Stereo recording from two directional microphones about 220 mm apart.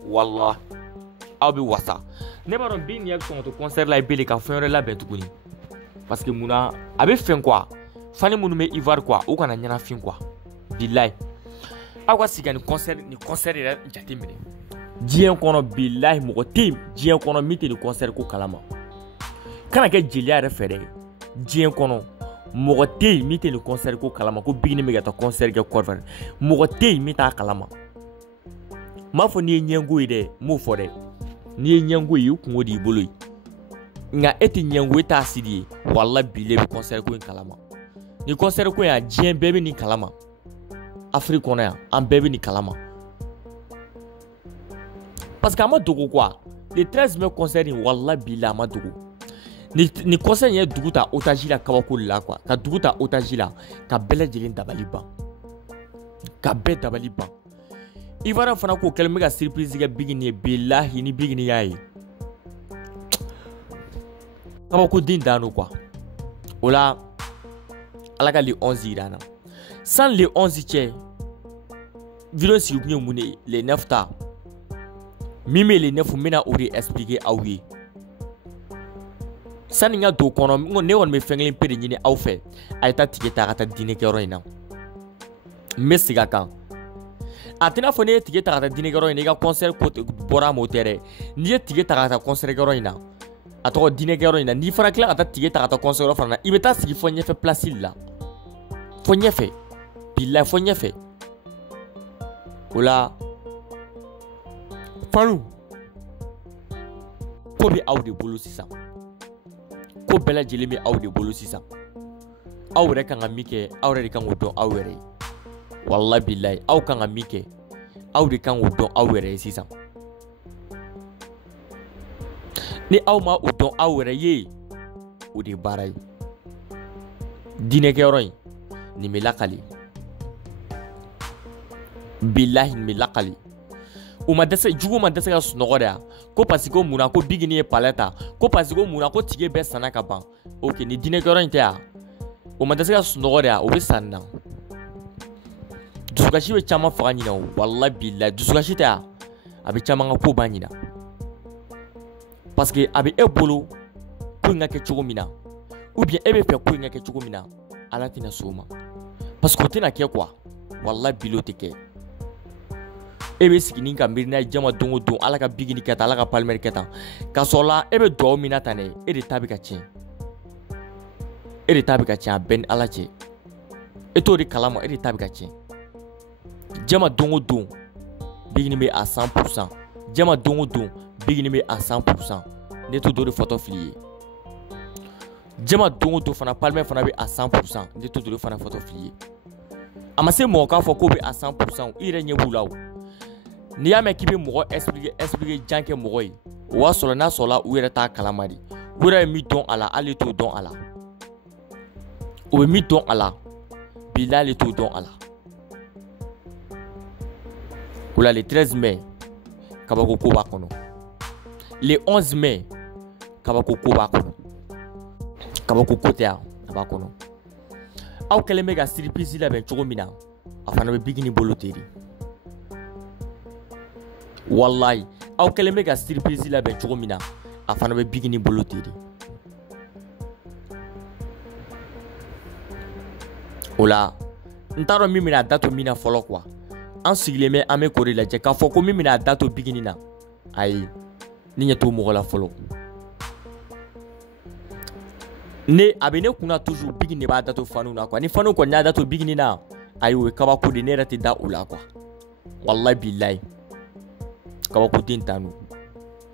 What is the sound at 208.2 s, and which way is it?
Speech, 55° right (ahead or behind).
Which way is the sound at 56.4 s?
45° right (ahead or behind).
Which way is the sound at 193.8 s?
55° right (ahead or behind).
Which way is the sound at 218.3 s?
45° right (ahead or behind).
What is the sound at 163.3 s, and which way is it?
Speech, 55° right (ahead or behind).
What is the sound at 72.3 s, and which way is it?
Speech, 45° right (ahead or behind).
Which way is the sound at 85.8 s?
50° right (ahead or behind).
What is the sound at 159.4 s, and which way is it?
Speech, 55° right (ahead or behind).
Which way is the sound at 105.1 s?
50° right (ahead or behind).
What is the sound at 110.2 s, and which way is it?
Speech, 55° right (ahead or behind).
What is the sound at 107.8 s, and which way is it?
Speech, 55° right (ahead or behind).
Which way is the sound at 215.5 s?
45° right (ahead or behind).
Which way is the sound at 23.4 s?
30° right (ahead or behind).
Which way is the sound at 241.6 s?
45° right (ahead or behind).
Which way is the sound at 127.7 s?
55° right (ahead or behind).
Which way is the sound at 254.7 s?
50° right (ahead or behind).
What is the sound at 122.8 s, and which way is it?
Speech, 50° right (ahead or behind).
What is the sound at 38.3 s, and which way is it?
Speech, 40° right (ahead or behind).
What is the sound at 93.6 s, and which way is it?
Speech, 50° right (ahead or behind).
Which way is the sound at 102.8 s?
50° right (ahead or behind).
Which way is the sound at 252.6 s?
50° right (ahead or behind).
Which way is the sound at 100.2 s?
55° right (ahead or behind).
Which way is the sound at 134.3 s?
55° right (ahead or behind).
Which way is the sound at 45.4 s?
40° right (ahead or behind).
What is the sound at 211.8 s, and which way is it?
Speech, 55° right (ahead or behind).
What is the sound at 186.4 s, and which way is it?
Speech, 55° right (ahead or behind).